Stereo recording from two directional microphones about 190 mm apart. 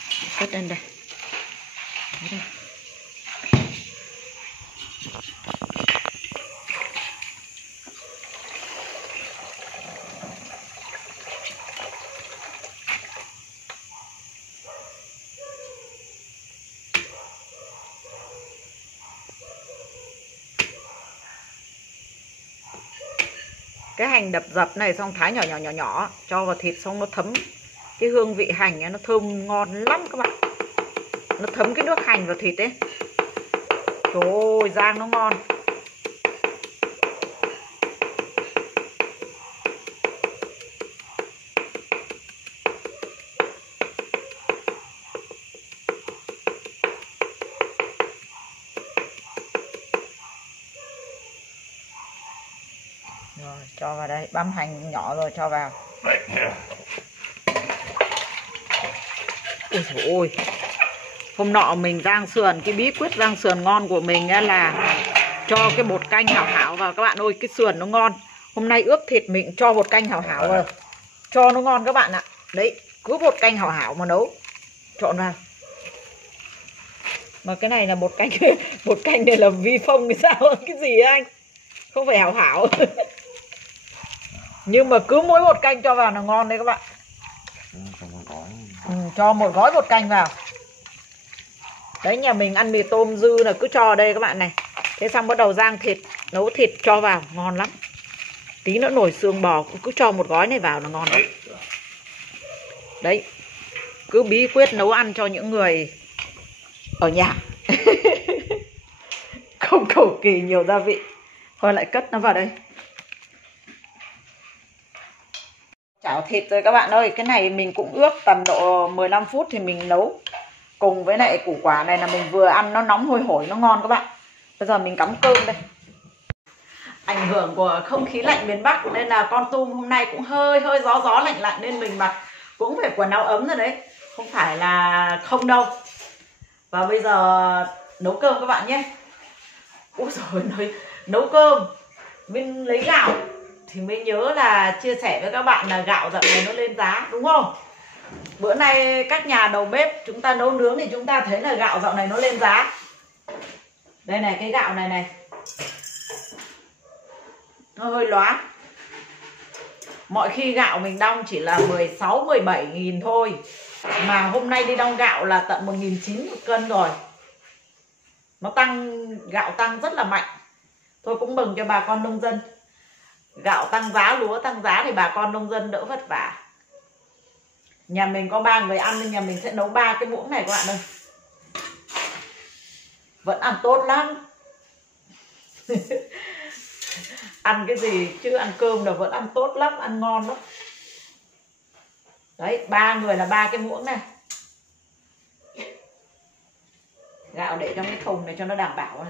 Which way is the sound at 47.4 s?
15° left (ahead or behind).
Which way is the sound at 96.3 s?
5° left (ahead or behind).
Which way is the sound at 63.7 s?
20° left (ahead or behind).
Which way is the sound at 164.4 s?
5° right (ahead or behind).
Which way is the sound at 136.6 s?
10° right (ahead or behind).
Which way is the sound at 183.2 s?
10° right (ahead or behind).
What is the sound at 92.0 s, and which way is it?
Speech, 20° left (ahead or behind).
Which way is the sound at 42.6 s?
15° left (ahead or behind).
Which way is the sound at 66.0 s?
20° left (ahead or behind).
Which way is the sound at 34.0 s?
20° left (ahead or behind).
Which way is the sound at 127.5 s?
5° right (ahead or behind).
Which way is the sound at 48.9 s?
15° left (ahead or behind).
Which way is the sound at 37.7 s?
20° left (ahead or behind).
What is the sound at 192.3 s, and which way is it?
Speech, 5° right (ahead or behind).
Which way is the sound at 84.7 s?
25° left (ahead or behind).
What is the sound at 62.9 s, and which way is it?
Speech, 10° left (ahead or behind).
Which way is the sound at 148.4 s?
15° right (ahead or behind).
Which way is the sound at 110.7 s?
20° left (ahead or behind).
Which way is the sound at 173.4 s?
5° right (ahead or behind).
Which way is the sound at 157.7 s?
15° right (ahead or behind).